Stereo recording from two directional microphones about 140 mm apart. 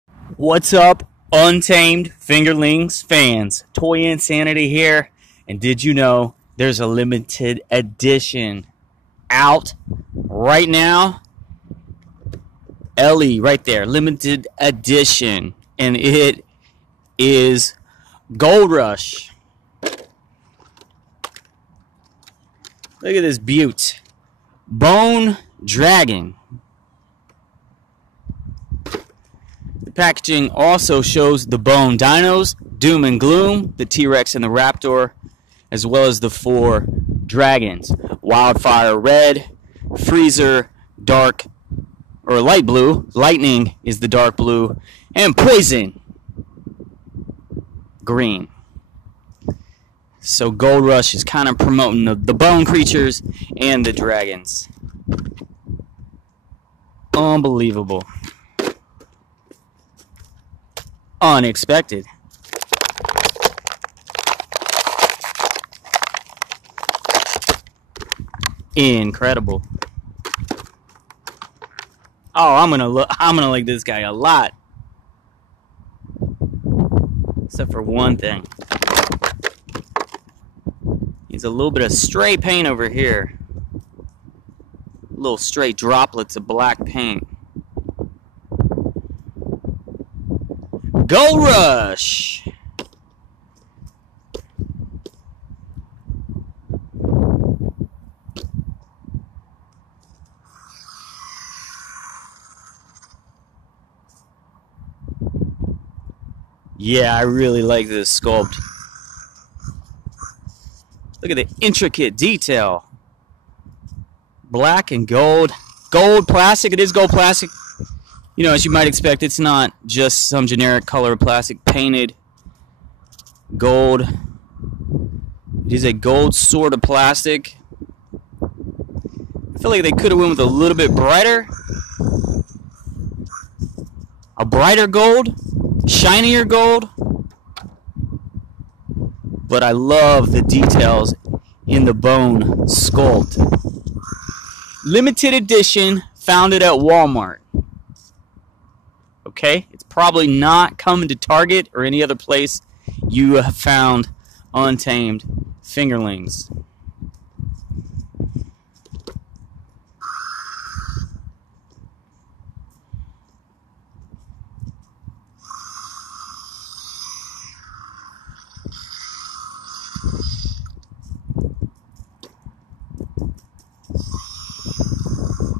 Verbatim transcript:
What's up, Untamed Fingerlings fans? Toy Insanity here, and did you know there's a limited edition out right now? Ellie, right there, limited edition, and it is Gold Rush. Look at this beaut. Bone Dragon. The packaging also shows the Bone Dinos, Doom and Gloom, the T-Rex and the Raptor, as well as the four dragons. Wildfire Red, Freezer Dark, or Light Blue, Lightning is the Dark Blue, and Poison Green. So Gold Rush is kind of promoting the, the bone creatures and the dragons. Unbelievable. Unexpected. Incredible. Oh, I'm gonna look. I'm gonna like this guy a lot, except for one thing. He's a little bit of stray paint over here. Little stray droplets of black paint. Gold Rush. Yeah, I really like this sculpt. Look at the intricate detail. Black and gold. Gold plastic. It is gold plastic. You know, as you might expect, it's not just some generic color of plastic. Painted gold. It is a gold sort of plastic. I feel like they could have went with a little bit brighter. A brighter gold. Shinier gold. But I love the details in the bone sculpt. Limited edition, found it at Walmart. Okay, it's probably not coming to Target or any other place you have found Untamed Fingerlings.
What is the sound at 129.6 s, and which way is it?
Speech, 45° right (ahead or behind).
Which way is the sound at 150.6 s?
5° right (ahead or behind).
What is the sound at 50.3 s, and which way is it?
Speech, 40° right (ahead or behind).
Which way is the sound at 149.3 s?
5° right (ahead or behind).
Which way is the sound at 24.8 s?
40° right (ahead or behind).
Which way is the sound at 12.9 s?
25° right (ahead or behind).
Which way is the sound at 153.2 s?
50° right (ahead or behind).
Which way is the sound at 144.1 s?
40° right (ahead or behind).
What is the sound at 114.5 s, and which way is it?
Speech, 45° right (ahead or behind).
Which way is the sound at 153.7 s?
45° right (ahead or behind).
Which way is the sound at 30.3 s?
35° right (ahead or behind).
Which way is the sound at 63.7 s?
55° right (ahead or behind).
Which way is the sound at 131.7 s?
50° right (ahead or behind).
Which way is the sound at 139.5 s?
50° right (ahead or behind).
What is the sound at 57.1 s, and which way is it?
Speech, 30° right (ahead or behind).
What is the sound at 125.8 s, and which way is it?
Speech, 50° right (ahead or behind).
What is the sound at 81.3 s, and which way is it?
Speech, 35° right (ahead or behind).